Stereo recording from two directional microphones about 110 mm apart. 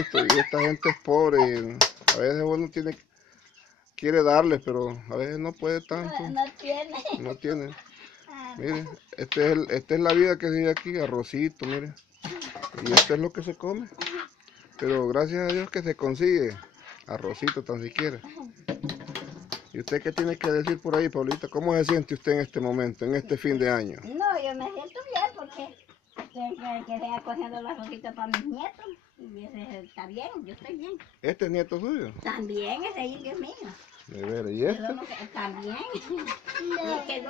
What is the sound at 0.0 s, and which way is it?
Speech, centre (ahead or behind).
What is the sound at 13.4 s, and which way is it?
Speech, 15° left (ahead or behind).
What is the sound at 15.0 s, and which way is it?
Speech, 5° right (ahead or behind).